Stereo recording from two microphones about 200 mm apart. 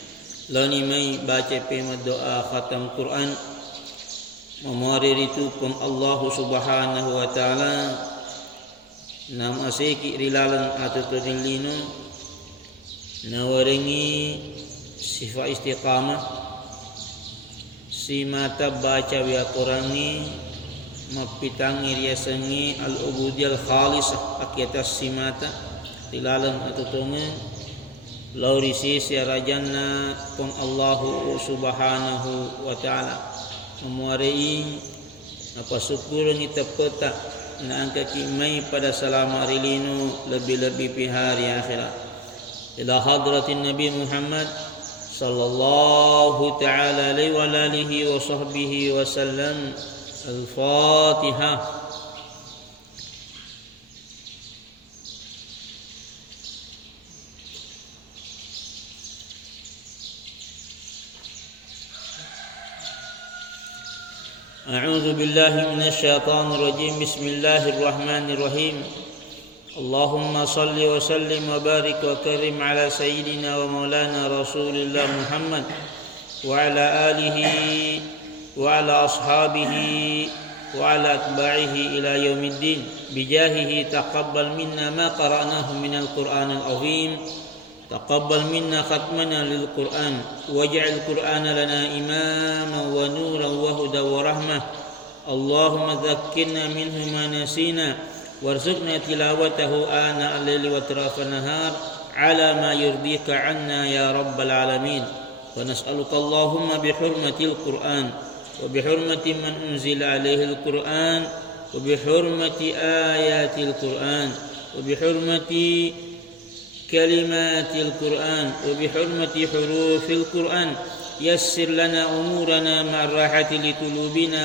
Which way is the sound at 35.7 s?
50° left (ahead or behind).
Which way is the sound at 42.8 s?
50° left (ahead or behind).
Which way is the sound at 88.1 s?
50° left (ahead or behind).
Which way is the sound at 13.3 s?
50° left (ahead or behind).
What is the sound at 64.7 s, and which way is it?
Mantra, 50° left (ahead or behind).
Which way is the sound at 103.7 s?
50° left (ahead or behind).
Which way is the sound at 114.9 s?
50° left (ahead or behind).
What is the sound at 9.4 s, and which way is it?
A man's voice, 55° left (ahead or behind).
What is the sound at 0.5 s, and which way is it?
A man's voice, 55° left (ahead or behind).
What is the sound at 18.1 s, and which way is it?
A man's voice, 50° left (ahead or behind).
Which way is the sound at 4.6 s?
55° left (ahead or behind).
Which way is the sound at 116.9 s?
55° left (ahead or behind).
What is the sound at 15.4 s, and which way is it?
A man's voice, 50° left (ahead or behind).